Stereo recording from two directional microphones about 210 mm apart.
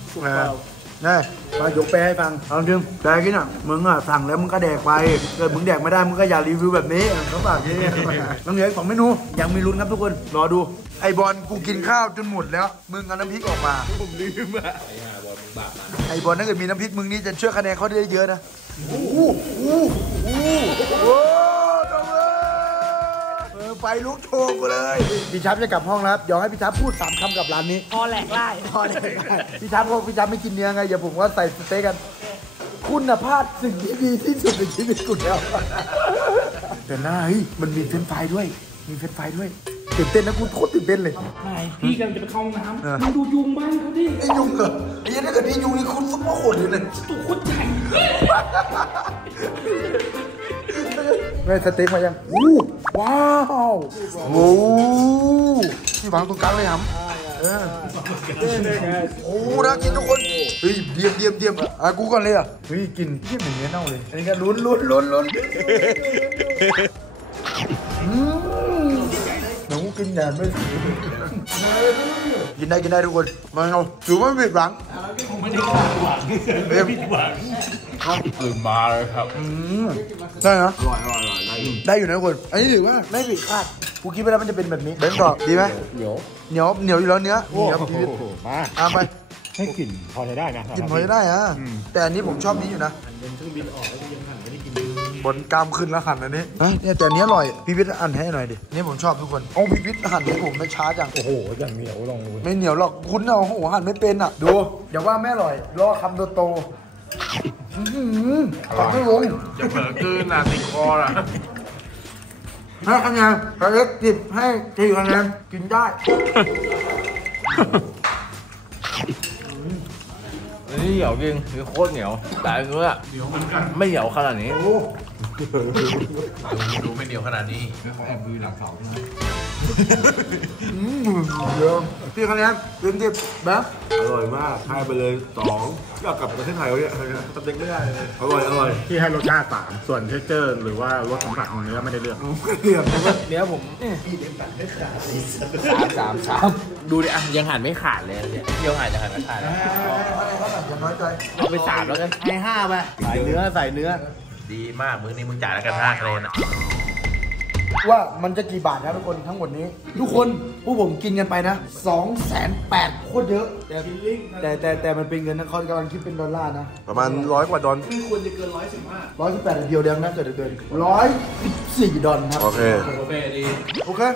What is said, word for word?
เออนี่มายกแปรให้ฟังเอาจริงแปรกินอ่ะมึงอ่ะสั่งแล้วมึงก็แดกไปเกิดมึงแดกไม่ได้มึงก็อย่ารีวิวแบบนี้เขาฝากอย่างนี้น้องเหลือสองเมนูยังมีลุ้นครับทุกคนรอดูไอบอลกูกินข้าวจนหมดแล้วมึงเอาน้ำพริกออกมาผมลืมอ่ะไอ้ห่าบอลมึงบาปมันไอบอลถ้าเกิดมีน้ำพริกมึงนี่จะช่วยคะแนนเขาได้เยอะนะโอ้โหโอ้โหโอ้ไฟลุกโชว์กูเลยพี่ชับจะกลับห้องแล้วครับเดี๋ยวให้พี่ชับพูดสามคำกับร้านนี้พอแหลกไล่พอแหลกไล่พี่ชับพอพี่ชับไม่กินเนื้อไงอย่าผมว่าใส่สเต็กกันคุณน่ะพลาดสิ่งที่ดีที่สุดในชีวิตคุณแล้วแต่น่าเฮ้ยมันมีเฟรนช์ฟรายด้วยมีเฟรนช์ฟรายด้วยตื่นเต้นนะกูโคตรตื่นเต้นเลยไม่พี่กำลังจะไปเข้าน้ำมันดูยุงบ้านเขาดิไอ้ยุงเหรอไอ้ยันถ้าเกิดที่ยุงนี่คุณซุปเปอร์โหดเลยตัวโคตรใหญ่ไม่สเต็กมายังอู้ว้าวโอ้ที่วางตรงกลางเลยครับเออโอ้น่ากินทุกคนเฮ้ยเดียมเดียมเดียมอ่ะกูก่อนเลยอ่ะเฮ้ยกินเทียบเหมือนเนื้อเน่าเลยอันนี้ก็ลุ้นลุ้นลุ้นลุ้นหนูกินแดดไม่ถึงกินได้กินได้ทุกคนมาเอาถือว่าไม่ผิดหวังไม่ได้หวังไม่ผิดหวังครับตื่นมาเลยครับได้นะอร่อยอร่อยได้อยู่ได้อยู่นะทุกคนอันนี้ถือว่าไม่ผิดคาดกูคิดไปแล้วมันจะเป็นแบบนี้เบนซ์บอกดีไหมเหนียวเหนียวเหนียวอยู่แล้วเนื้อเหนียวมาเอาไปให้กลิ่นพอจะได้นะกลิ่นพอจะได้อะแต่อันนี้ผมชอบนี้อยู่นะหั่นเป็นเครื่องบินออกแล้วยังหั่นไม่ได้กินบนกล้ามขึ้นแล้วหั่นอันนี้เนี่ยแต่อันนี้อร่อยพี่พิษหั่นให้หน่อยดินี่ผมชอบทุกคนโอ้พี่พิษหั่นให้ผมไม่ช้าจังโอ้โหอย่างเหนียวลองดูไม่เหนียวหรอกคุณเอาโอ้โหหั่นไม่เป็นอ่ะดูเดี๋ยวว่าไม่อร่อยรอคำโตตัดไม่ลงจะเผลอคืนน่ะติดคอล่ะให้คะแนนไปเล็กจิบให้ทีคะแนนกินได้อันนี้เหนียวจริงคือโคตรเหนียวแต่เนื้อเหนียวเหมือนกันไม่เหนียวขนาดนี้ดูไม่เหนียวขนาดนี้เขาแอบดูหลังเสาใช่ไหมเยอะพี่คะแนนเต็มจิบแบบอร่อยมากให้ไปเลยสองอยากกลับประเทศไทยแล้วเนี่ยตัดเด็กไม่ได้เลยอร่อยอร่อยที่ให้รสชาติสามส่วนเทคเจอร์หรือว่ารสสัมผัสของเนื้อไม่ได้เลือกเลือกเนื้อผมพี่เด็กตัดไม่ขาดสามสามดูดิอ่ะยังหั่นไม่ขาดเลยเนี่ยเที่ยวหั่นจะหั่นไม่ขาดเอาไปสามแล้วกันให้ห้าไปใส่เนื้อใส่เนื้อดีมากมึงนี่มึงจ่ายแล้วกันห้าเลยนะว่ามันจะกี่บาทนะทุกคนทั้งหมดนี้ทุกคนพวกผมกินกันไปนะสองแสนแปดโคตรเยอะแต่แต่แต่แต่มันเป็นเงินนะเขากำลังคิดเป็นดอลลาร์นะประมาณร้อยกว่าดอลคือควรจะเกินร้อยสิบห้าร้อยสิบแปดเดียวเดียวนะเกิดเกินร้อยสิบสี่ดอลครับโอเคโอเคดีโอเค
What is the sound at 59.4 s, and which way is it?
Speech, centre (ahead or behind).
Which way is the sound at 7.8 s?
20° left (ahead or behind).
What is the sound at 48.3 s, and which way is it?
Music, 5° left (ahead or behind).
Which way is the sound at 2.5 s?
10° left (ahead or behind).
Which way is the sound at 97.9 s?
5° left (ahead or behind).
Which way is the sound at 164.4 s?
5° left (ahead or behind).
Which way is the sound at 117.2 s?
Centre (ahead or behind).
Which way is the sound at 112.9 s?
5° left (ahead or behind).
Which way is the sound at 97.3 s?
15° left (ahead or behind).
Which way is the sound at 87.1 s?
15° left (ahead or behind).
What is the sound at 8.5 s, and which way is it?
Speech, 5° left (ahead or behind).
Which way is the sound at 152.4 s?
5° left (ahead or behind).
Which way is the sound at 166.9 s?
Centre (ahead or behind).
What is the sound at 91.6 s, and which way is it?
Speech, centre (ahead or behind).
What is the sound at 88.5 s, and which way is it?
Speech, centre (ahead or behind).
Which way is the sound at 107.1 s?
Centre (ahead or behind).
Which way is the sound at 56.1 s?
Centre (ahead or behind).